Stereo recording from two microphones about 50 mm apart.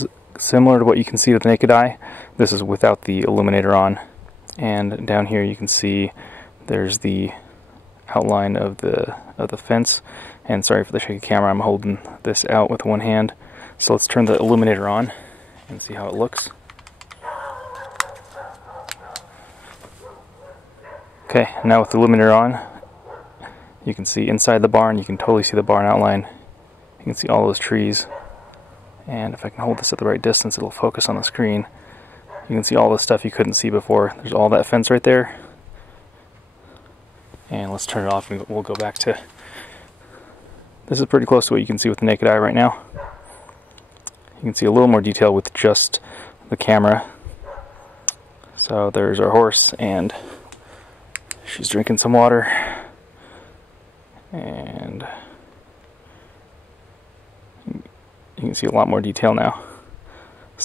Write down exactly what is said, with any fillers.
similar to what you can see with the naked eye. This is without the illuminator on. And down here you can see there's the outline of the of the fence. And sorry for the shaky camera, I'm holding this out with one hand. So let's turn the illuminator on and see how it looks. Okay, now with the illuminator on, you can see inside the barn. You can totally see the barn outline. You can see all those trees. And if I can hold this at the right distance, it'll focus on the screen. You can see all the stuff you couldn't see before. There's all that fence right there. And let's turn it off and we'll go back to... This is pretty close to what you can see with the naked eye right now. You can see a little more detail with just the camera. So there's our horse, and she's drinking some water. And you can see a lot more detail now.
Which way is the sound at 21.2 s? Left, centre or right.
Left.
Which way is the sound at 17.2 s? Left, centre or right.
Centre.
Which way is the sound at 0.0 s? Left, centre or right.
Left.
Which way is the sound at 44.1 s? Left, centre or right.
Left.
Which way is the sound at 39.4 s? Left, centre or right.
Left.